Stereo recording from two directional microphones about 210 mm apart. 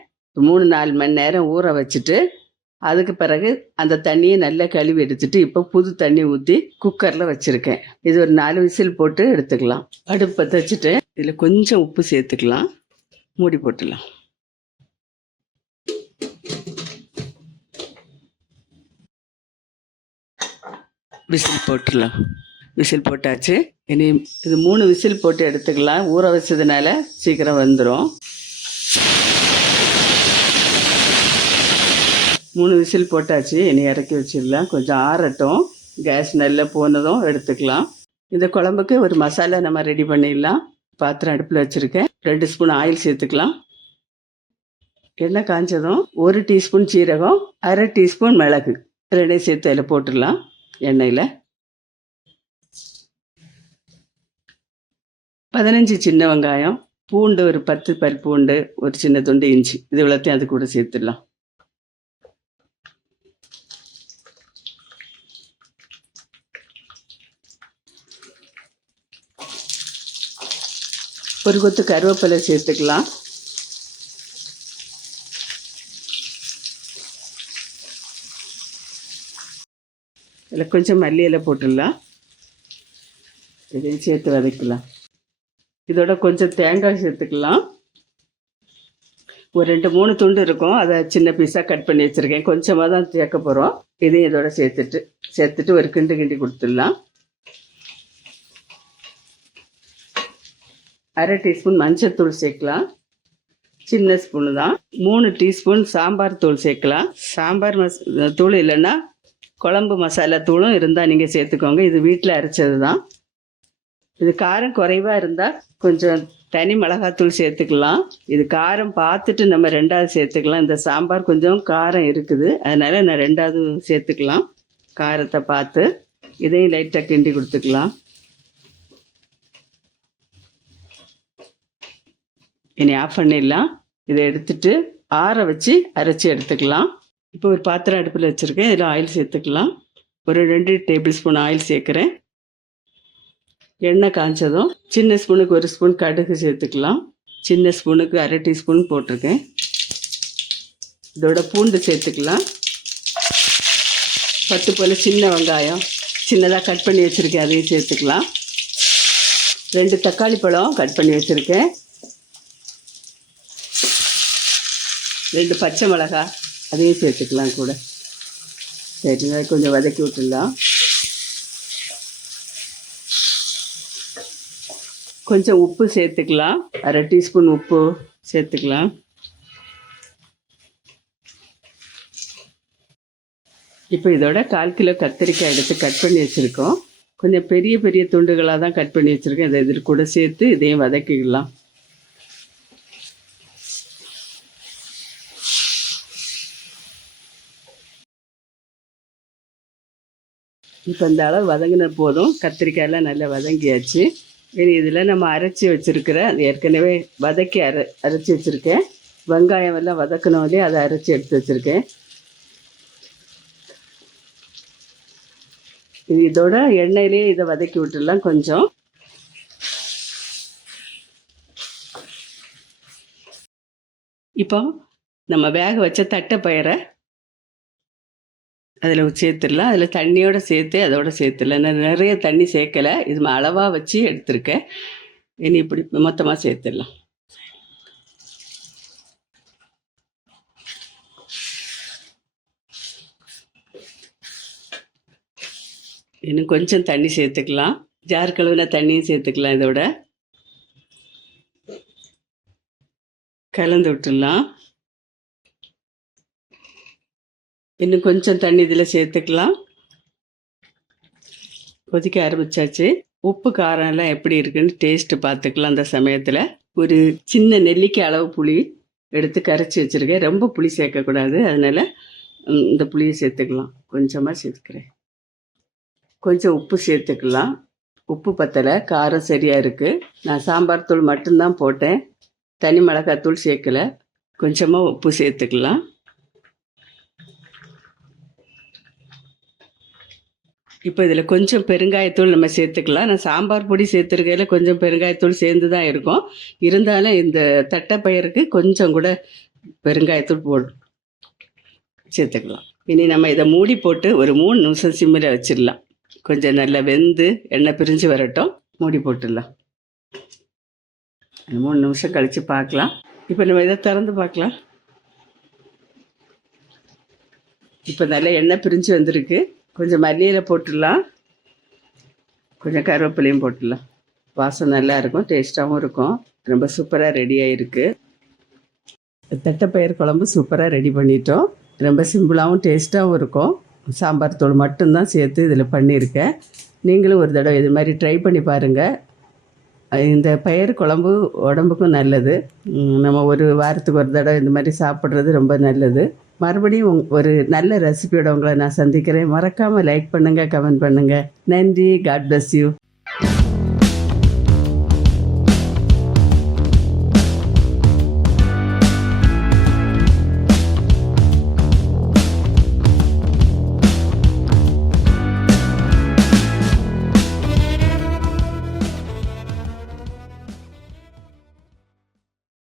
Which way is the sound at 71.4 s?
20° right (ahead or behind).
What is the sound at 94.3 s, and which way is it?
Speech, 15° right (ahead or behind).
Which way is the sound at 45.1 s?
20° right (ahead or behind).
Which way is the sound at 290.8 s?
30° right (ahead or behind).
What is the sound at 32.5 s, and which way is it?
Speech, 20° right (ahead or behind).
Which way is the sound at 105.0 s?
25° right (ahead or behind).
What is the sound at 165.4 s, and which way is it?
Speech, 30° right (ahead or behind).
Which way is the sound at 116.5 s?
30° right (ahead or behind).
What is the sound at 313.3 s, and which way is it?
Speech, 25° right (ahead or behind).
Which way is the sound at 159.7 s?
25° right (ahead or behind).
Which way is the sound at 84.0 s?
20° right (ahead or behind).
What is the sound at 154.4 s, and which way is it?
Speech, 25° right (ahead or behind).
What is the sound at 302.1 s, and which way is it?
Speech, 25° right (ahead or behind).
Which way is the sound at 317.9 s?
20° right (ahead or behind).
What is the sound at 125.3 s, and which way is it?
Speech, 20° right (ahead or behind).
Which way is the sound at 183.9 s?
25° right (ahead or behind).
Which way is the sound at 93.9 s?
30° right (ahead or behind).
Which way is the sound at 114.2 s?
25° right (ahead or behind).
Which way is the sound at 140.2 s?
30° right (ahead or behind).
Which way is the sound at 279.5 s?
20° right (ahead or behind).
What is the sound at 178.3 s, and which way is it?
Speech, 30° right (ahead or behind).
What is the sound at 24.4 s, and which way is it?
Speech, 25° right (ahead or behind).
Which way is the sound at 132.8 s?
30° right (ahead or behind).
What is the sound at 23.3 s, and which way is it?
Speech, 50° left (ahead or behind).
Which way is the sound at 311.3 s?
15° right (ahead or behind).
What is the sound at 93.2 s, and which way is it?
Speech, 15° right (ahead or behind).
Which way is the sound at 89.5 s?
30° right (ahead or behind).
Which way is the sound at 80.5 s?
40° right (ahead or behind).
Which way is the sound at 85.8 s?
25° right (ahead or behind).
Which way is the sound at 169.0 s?
25° right (ahead or behind).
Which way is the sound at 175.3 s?
20° right (ahead or behind).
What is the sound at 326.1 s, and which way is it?
Speech, 25° right (ahead or behind).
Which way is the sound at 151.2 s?
20° right (ahead or behind).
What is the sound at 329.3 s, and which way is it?
Speech, 25° right (ahead or behind).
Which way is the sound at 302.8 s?
30° right (ahead or behind).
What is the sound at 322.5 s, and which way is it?
Speech, 15° right (ahead or behind).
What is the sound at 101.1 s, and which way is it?
Speech, 15° right (ahead or behind).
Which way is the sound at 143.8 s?
25° right (ahead or behind).